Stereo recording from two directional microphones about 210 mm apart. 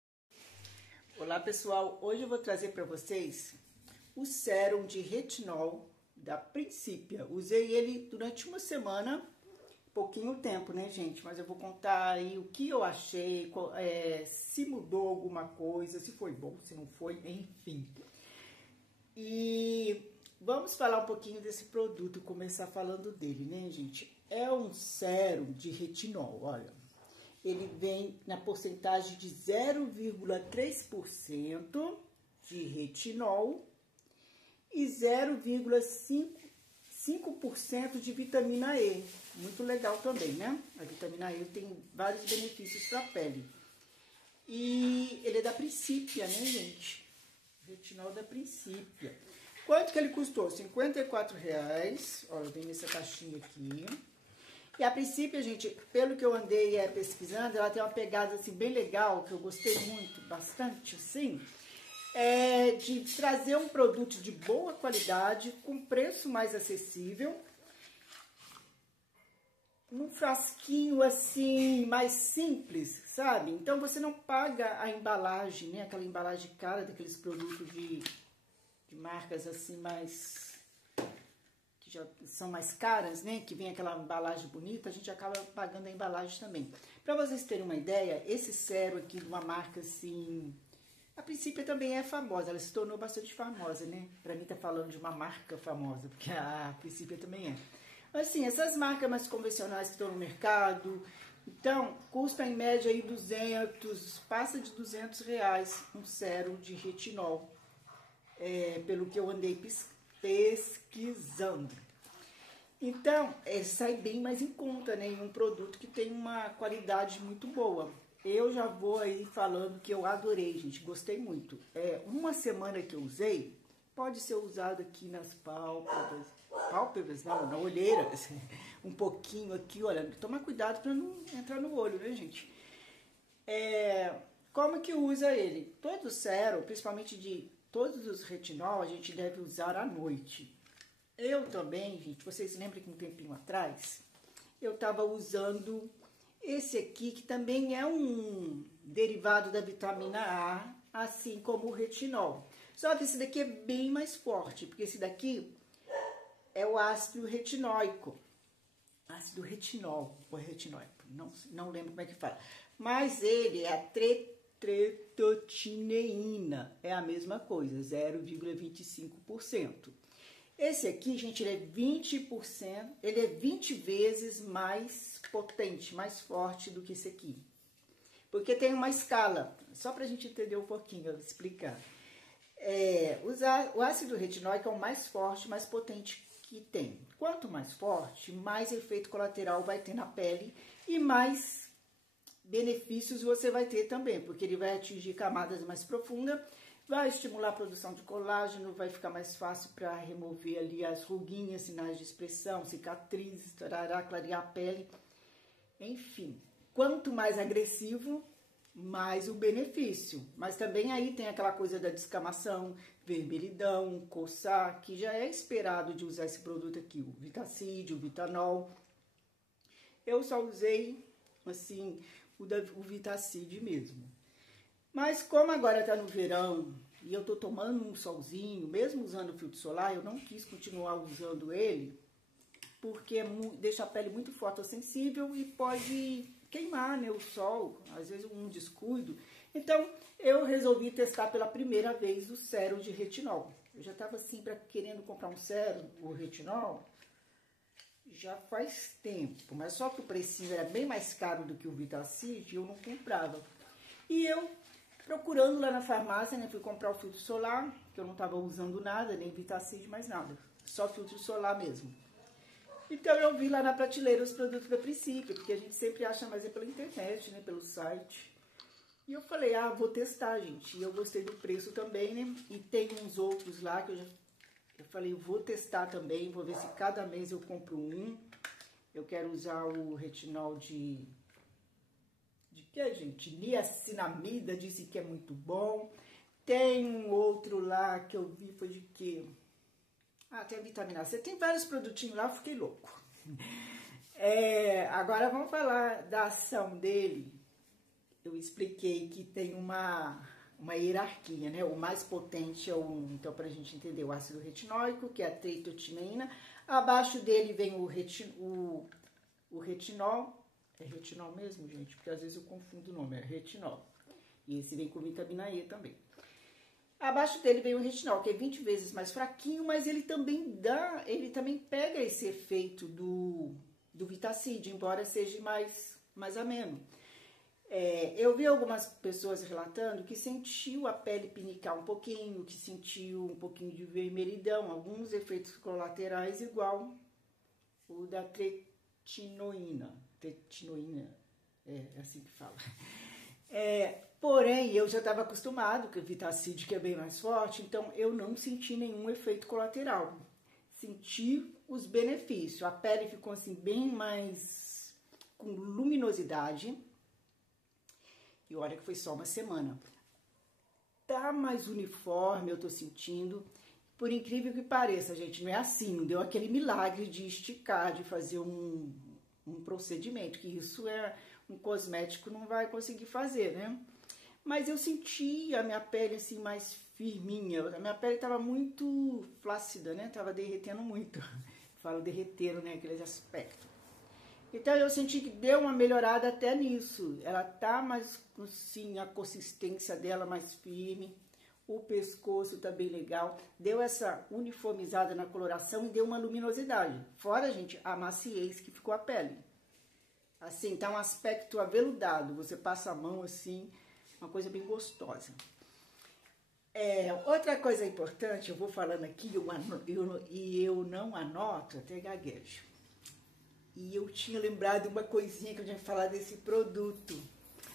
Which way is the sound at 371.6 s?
5° left (ahead or behind).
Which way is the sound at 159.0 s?
10° left (ahead or behind).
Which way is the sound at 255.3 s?
10° left (ahead or behind).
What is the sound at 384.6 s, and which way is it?
A woman's voice, 5° left (ahead or behind).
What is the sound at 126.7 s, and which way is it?
A woman's voice, 5° left (ahead or behind).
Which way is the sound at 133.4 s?
Centre (ahead or behind).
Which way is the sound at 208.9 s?
5° left (ahead or behind).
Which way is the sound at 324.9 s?
5° left (ahead or behind).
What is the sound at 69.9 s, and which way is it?
A woman's voice, 10° left (ahead or behind).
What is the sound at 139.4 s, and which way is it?
Speech, 5° left (ahead or behind).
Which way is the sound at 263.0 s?
5° left (ahead or behind).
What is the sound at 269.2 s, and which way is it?
A woman's voice, 10° left (ahead or behind).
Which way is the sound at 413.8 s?
Centre (ahead or behind).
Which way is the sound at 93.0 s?
5° left (ahead or behind).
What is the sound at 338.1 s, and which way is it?
A woman's voice, 5° left (ahead or behind).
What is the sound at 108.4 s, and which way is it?
Speech, 5° left (ahead or behind).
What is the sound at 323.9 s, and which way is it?
A woman's voice, 5° left (ahead or behind).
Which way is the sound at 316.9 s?
5° left (ahead or behind).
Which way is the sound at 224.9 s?
5° left (ahead or behind).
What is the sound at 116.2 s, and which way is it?
A woman's voice, centre (ahead or behind).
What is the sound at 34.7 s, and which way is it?
Speech, 15° left (ahead or behind).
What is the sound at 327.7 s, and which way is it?
Speech, 5° left (ahead or behind).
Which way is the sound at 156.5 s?
5° left (ahead or behind).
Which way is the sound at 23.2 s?
15° left (ahead or behind).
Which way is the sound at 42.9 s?
5° left (ahead or behind).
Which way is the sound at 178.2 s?
5° left (ahead or behind).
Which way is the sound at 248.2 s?
5° left (ahead or behind).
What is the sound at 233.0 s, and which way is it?
Speech, 10° left (ahead or behind).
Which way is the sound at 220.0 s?
Centre (ahead or behind).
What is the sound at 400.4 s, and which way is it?
Speech, centre (ahead or behind).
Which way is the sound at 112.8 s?
5° left (ahead or behind).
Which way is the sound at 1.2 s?
5° left (ahead or behind).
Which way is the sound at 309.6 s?
5° left (ahead or behind).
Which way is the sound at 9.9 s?
10° left (ahead or behind).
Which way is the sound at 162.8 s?
5° left (ahead or behind).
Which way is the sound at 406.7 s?
Centre (ahead or behind).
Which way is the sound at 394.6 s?
5° left (ahead or behind).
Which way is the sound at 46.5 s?
Centre (ahead or behind).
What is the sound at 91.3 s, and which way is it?
A woman's voice, centre (ahead or behind).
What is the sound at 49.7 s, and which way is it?
Speech, centre (ahead or behind).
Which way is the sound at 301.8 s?
5° left (ahead or behind).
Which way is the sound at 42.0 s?
5° left (ahead or behind).